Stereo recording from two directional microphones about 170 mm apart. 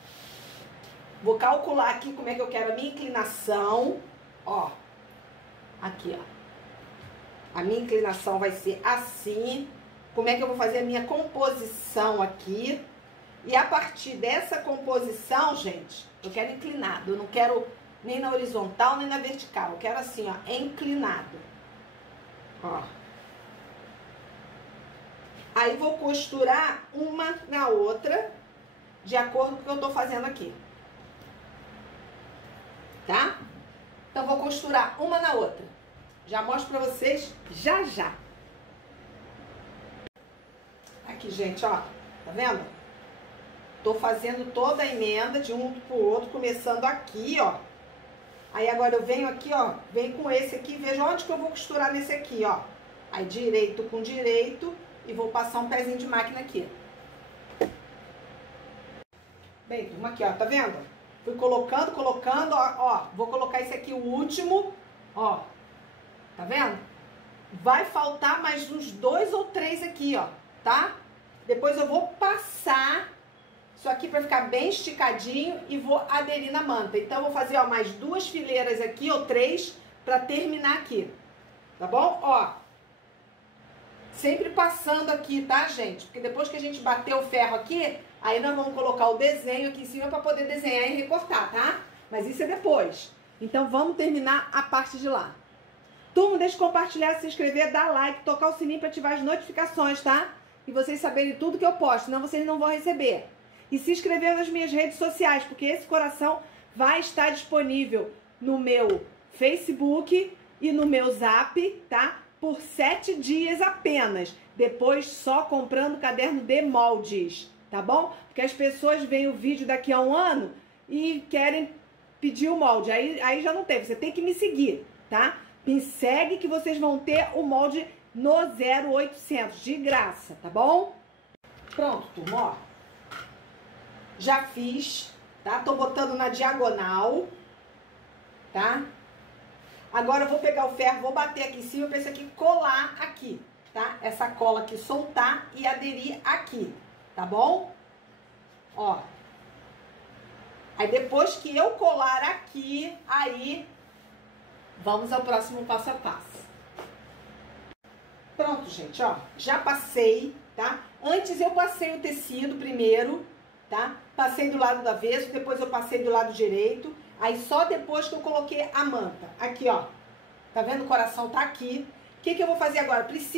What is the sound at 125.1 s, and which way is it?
A woman's voice, 45° right (ahead or behind).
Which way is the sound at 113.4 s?
40° right (ahead or behind).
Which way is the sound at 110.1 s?
45° right (ahead or behind).